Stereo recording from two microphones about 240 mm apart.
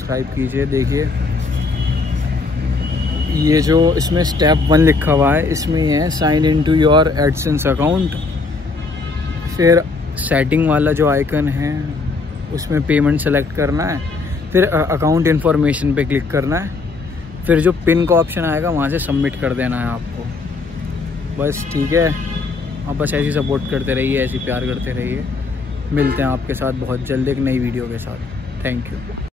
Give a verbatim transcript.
Subscribe कीजिए। देखिए ये जो इसमें स्टेप वन लिखा हुआ है, इसमें ये है sign in to your AdSense account. फिर सेटिंग वाला जो आइकन है उसमें पेमेंट सेलेक्ट करना है, फिर अकाउंट इन्फॉर्मेशन पे क्लिक करना है, फिर जो पिन का ऑप्शन आएगा वहाँ से सबमिट कर देना है आपको। बस ठीक है, आप बस ऐसी सपोर्ट करते रहिए, ऐसी प्यार करते रहिए। मिलते हैं आपके साथ बहुत जल्द एक नई वीडियो के साथ। Thank you.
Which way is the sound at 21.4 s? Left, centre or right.
Centre.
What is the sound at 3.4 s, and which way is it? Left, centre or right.
Speech, centre.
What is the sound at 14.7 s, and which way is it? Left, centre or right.
Speech, centre.